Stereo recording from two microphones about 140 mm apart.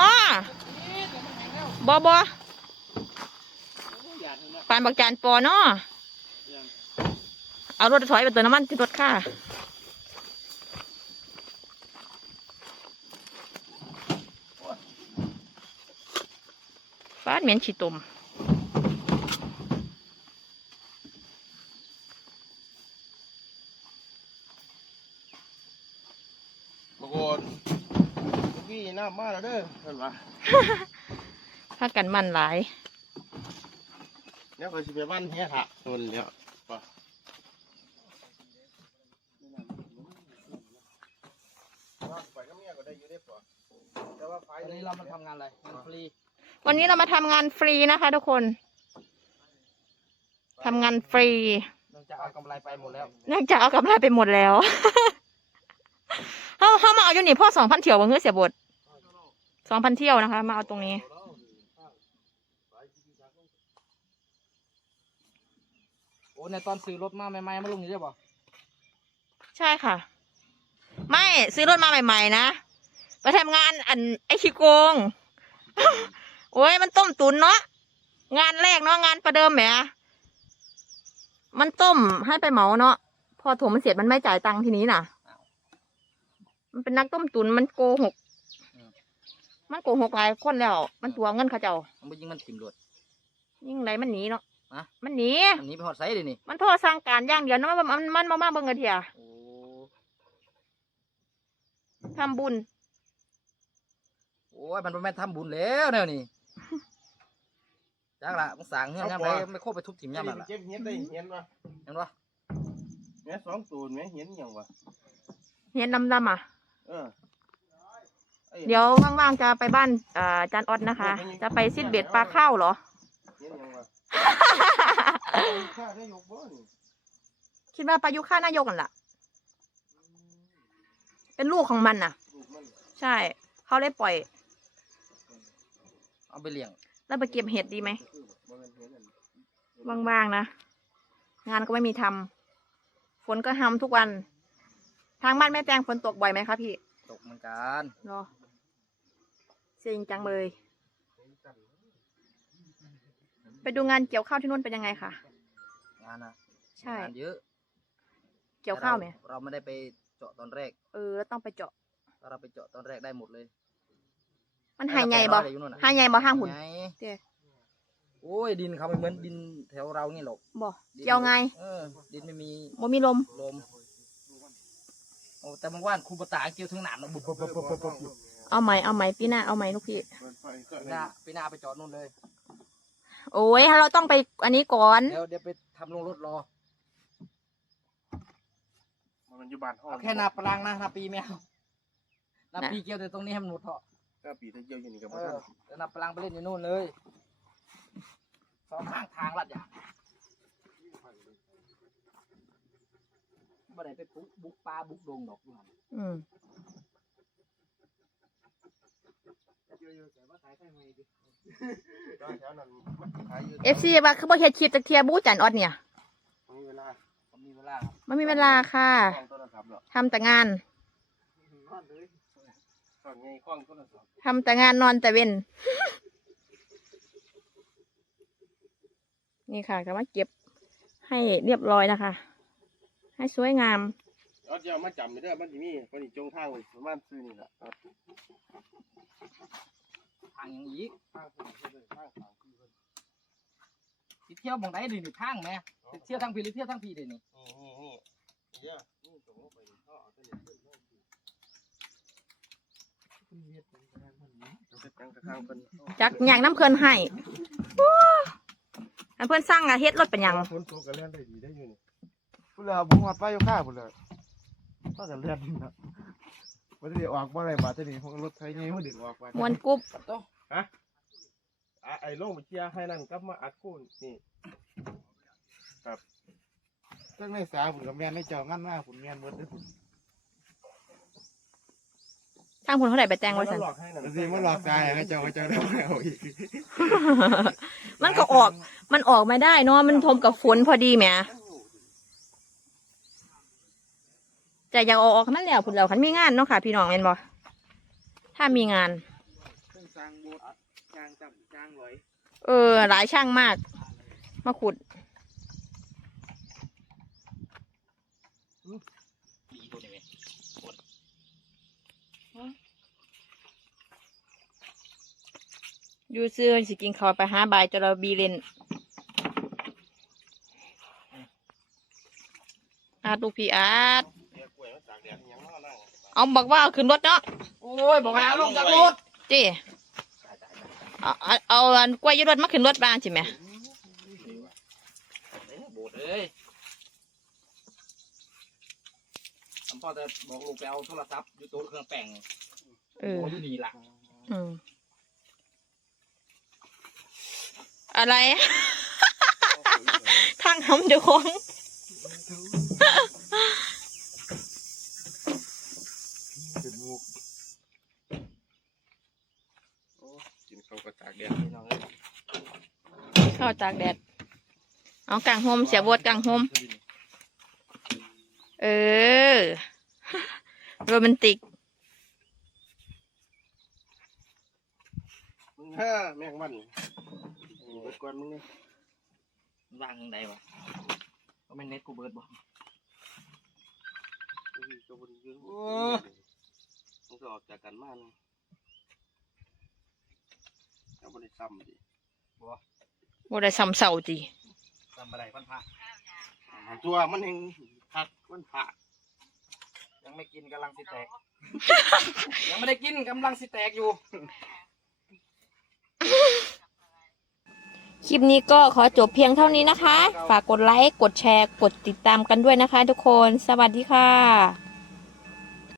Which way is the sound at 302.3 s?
10° left (ahead or behind).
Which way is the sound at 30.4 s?
10° left (ahead or behind).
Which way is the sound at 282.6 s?
5° left (ahead or behind).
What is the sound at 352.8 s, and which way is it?
Wail, centre (ahead or behind).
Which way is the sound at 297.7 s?
5° left (ahead or behind).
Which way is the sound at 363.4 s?
20° left (ahead or behind).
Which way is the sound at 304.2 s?
15° left (ahead or behind).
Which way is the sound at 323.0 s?
5° left (ahead or behind).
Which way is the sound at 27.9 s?
5° left (ahead or behind).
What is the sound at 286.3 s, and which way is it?
A man's voice, 50° right (ahead or behind).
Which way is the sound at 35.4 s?
80° left.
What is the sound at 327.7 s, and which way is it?
Speech, 10° left (ahead or behind).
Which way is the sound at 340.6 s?
45° right (ahead or behind).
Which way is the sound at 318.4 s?
5° right (ahead or behind).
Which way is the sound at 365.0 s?
10° left (ahead or behind).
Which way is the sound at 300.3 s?
Centre (ahead or behind).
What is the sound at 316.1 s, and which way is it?
Speech, 25° right (ahead or behind).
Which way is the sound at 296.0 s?
15° left (ahead or behind).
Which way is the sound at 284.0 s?
55° right (ahead or behind).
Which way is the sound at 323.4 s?
10° left (ahead or behind).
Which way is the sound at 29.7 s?
5° left (ahead or behind).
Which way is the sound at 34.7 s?
35° left (ahead or behind).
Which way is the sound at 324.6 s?
50° left (ahead or behind).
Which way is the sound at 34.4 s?
15° left (ahead or behind).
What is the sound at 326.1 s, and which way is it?
Speech, centre (ahead or behind).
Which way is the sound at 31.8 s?
5° right (ahead or behind).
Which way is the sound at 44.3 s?
30° right (ahead or behind).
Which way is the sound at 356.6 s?
15° left (ahead or behind).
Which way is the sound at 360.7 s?
40° left (ahead or behind).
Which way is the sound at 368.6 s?
15° left (ahead or behind).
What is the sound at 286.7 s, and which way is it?
A man's voice, 15° left (ahead or behind).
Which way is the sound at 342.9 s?
Centre (ahead or behind).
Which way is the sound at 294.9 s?
30° left (ahead or behind).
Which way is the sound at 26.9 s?
30° left (ahead or behind).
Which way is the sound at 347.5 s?
10° left (ahead or behind).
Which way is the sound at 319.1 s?
15° left (ahead or behind).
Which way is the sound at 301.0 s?
35° right (ahead or behind).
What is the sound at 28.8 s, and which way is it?
Speech, 15° left (ahead or behind).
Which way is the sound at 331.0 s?
5° left (ahead or behind).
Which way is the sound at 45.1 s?
35° left (ahead or behind).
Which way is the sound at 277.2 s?
50° right (ahead or behind).